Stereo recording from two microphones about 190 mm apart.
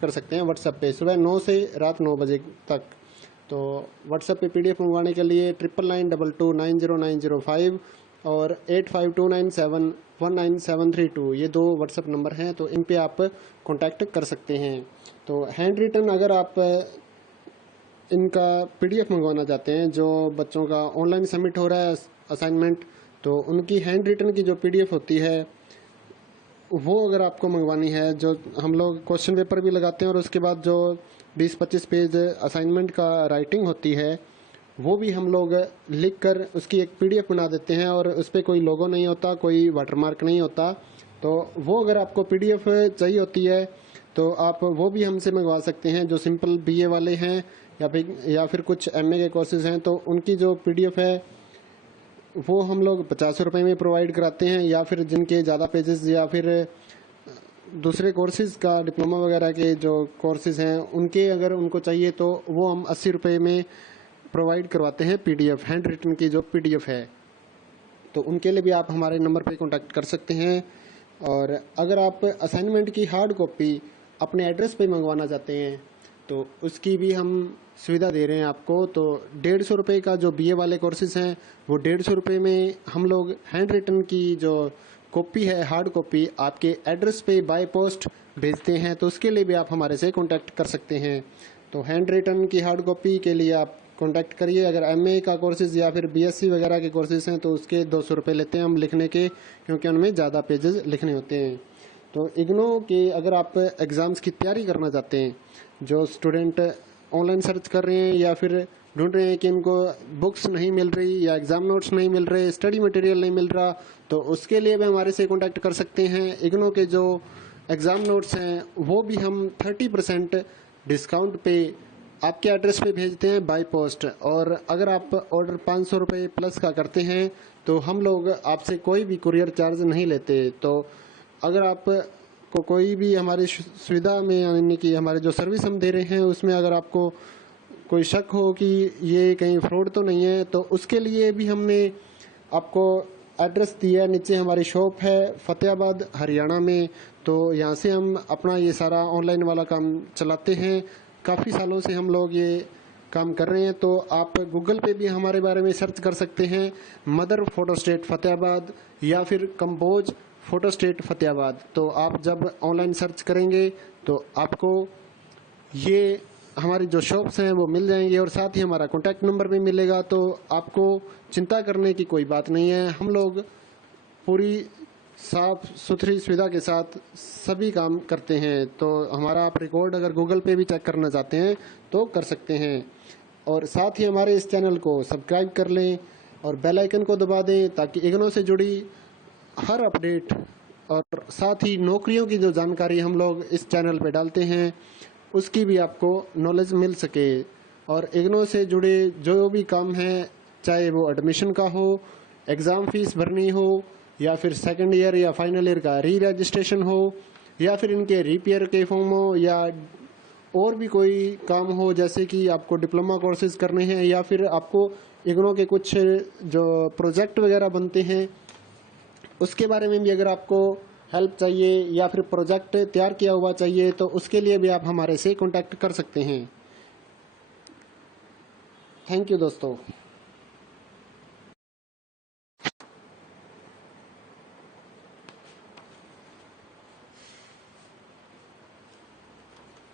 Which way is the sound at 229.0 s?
30° right (ahead or behind).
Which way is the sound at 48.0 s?
45° right (ahead or behind).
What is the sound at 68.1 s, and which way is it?
A man's voice, 40° right (ahead or behind).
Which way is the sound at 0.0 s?
40° right (ahead or behind).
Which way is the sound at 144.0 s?
35° right (ahead or behind).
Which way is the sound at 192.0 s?
45° right (ahead or behind).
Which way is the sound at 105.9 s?
45° right (ahead or behind).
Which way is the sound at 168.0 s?
55° right (ahead or behind).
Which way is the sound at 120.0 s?
55° right (ahead or behind).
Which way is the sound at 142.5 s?
35° right (ahead or behind).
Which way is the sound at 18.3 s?
50° right (ahead or behind).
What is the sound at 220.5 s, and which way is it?
Speech, 25° right (ahead or behind).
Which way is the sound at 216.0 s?
40° right (ahead or behind).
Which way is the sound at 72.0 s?
45° right (ahead or behind).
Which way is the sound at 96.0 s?
50° right (ahead or behind).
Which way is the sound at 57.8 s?
55° right (ahead or behind).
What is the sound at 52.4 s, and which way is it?
A man's voice, 40° right (ahead or behind).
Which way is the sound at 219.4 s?
50° right (ahead or behind).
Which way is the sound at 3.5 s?
30° right (ahead or behind).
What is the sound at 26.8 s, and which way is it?
A man's voice, 50° right (ahead or behind).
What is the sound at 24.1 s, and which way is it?
A man's voice, 45° right (ahead or behind).